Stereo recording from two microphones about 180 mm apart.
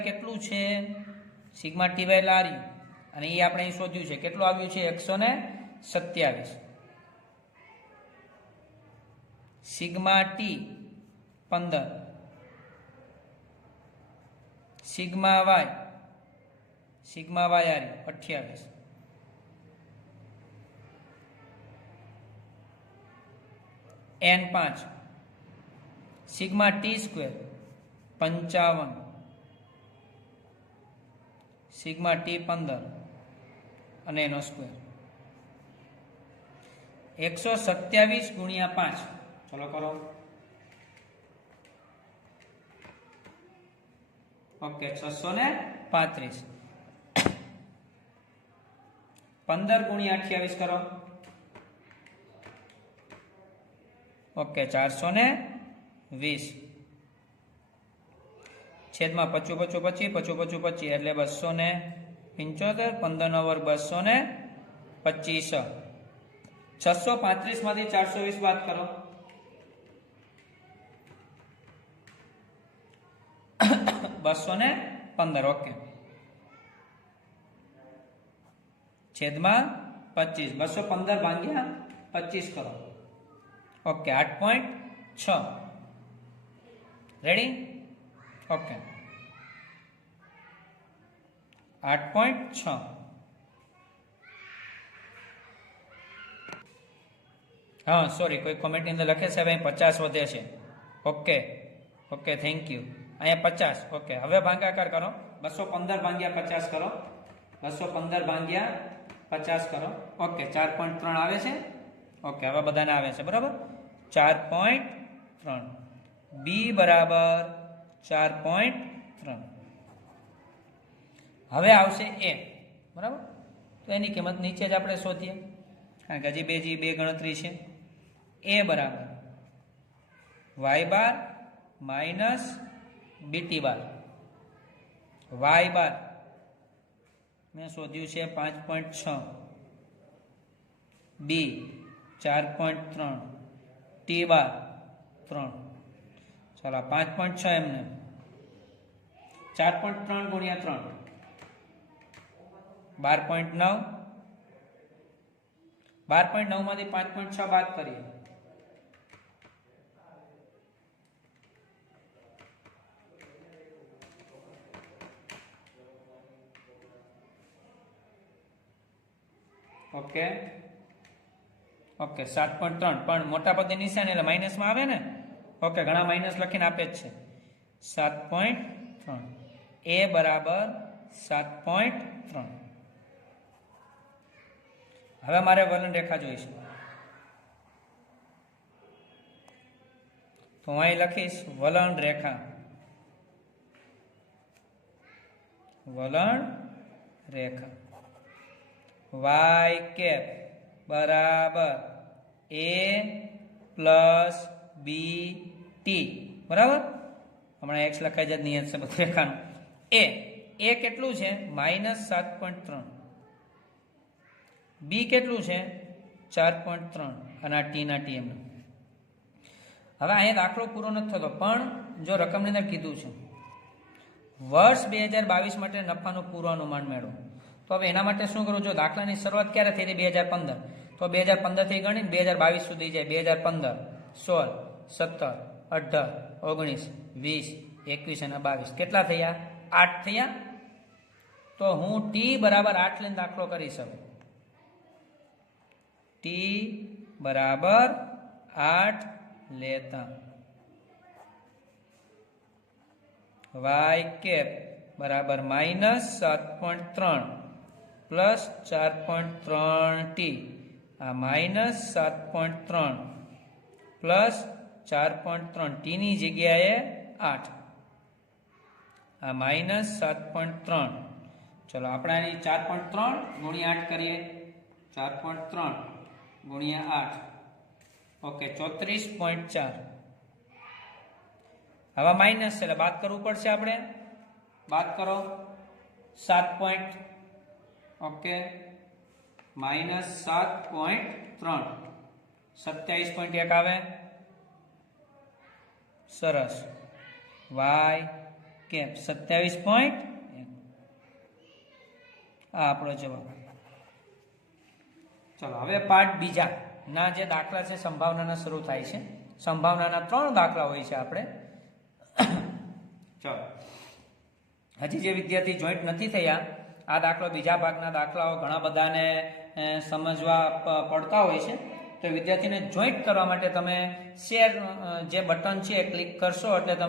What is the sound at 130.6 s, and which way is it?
A man's voice, 40° left (ahead or behind).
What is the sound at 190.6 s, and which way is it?
A man's voice, 35° left (ahead or behind).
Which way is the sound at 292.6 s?
20° left (ahead or behind).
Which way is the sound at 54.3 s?
35° left (ahead or behind).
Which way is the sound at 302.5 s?
35° left (ahead or behind).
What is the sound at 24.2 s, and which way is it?
A man's voice, 35° left (ahead or behind).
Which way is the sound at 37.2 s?
35° left (ahead or behind).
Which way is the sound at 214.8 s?
35° left (ahead or behind).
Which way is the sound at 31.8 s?
35° left (ahead or behind).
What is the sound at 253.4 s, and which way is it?
A man's voice, 35° left (ahead or behind).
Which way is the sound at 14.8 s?
35° left (ahead or behind).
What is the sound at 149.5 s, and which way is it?
A man's voice, 40° left (ahead or behind).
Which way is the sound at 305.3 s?
20° left (ahead or behind).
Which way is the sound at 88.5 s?
40° left (ahead or behind).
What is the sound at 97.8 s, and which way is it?
A man's voice, 30° left (ahead or behind).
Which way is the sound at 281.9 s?
40° left (ahead or behind).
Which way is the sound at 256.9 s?
30° left (ahead or behind).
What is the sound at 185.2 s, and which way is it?
A man's voice, 35° left (ahead or behind).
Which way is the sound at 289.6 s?
20° left (ahead or behind).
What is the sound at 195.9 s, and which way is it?
A man's voice, 40° left (ahead or behind).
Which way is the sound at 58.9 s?
35° left (ahead or behind).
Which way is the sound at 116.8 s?
40° left (ahead or behind).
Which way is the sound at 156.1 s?
35° left (ahead or behind).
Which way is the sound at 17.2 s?
35° left (ahead or behind).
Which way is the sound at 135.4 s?
35° left (ahead or behind).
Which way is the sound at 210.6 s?
30° left (ahead or behind).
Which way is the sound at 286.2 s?
30° left (ahead or behind).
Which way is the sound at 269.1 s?
35° left (ahead or behind).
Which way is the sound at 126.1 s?
40° left (ahead or behind).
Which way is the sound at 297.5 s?
40° left (ahead or behind).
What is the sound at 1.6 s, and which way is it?
A man's voice, 35° left (ahead or behind).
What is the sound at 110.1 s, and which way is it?
A man's voice, 25° left (ahead or behind).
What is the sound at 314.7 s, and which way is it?
A man's voice, 25° left (ahead or behind).